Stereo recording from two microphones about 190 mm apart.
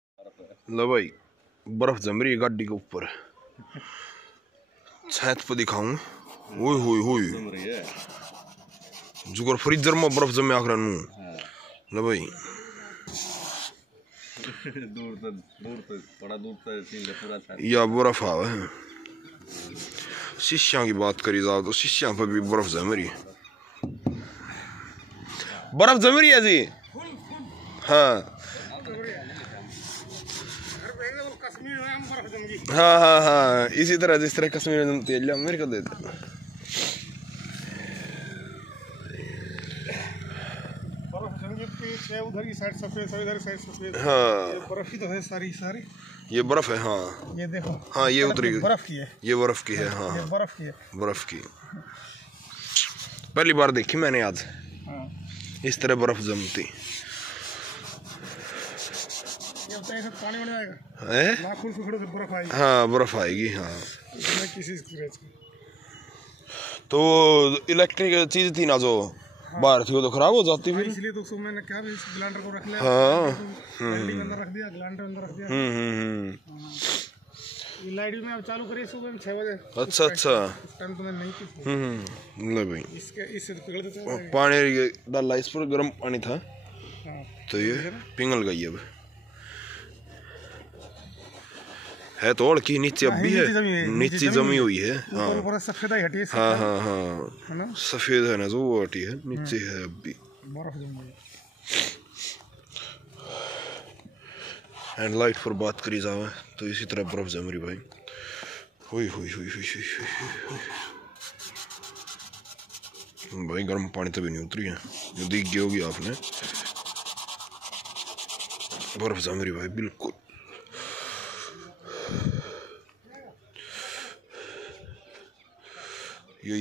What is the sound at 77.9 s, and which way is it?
Speech, 90° left.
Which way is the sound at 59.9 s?
75° left (ahead or behind).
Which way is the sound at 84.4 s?
5° left (ahead or behind).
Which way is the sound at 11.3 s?
Centre (ahead or behind).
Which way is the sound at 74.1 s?
80° left.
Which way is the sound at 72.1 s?
75° left (ahead or behind).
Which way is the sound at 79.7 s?
20° left (ahead or behind).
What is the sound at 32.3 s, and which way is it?
Speech, 85° left.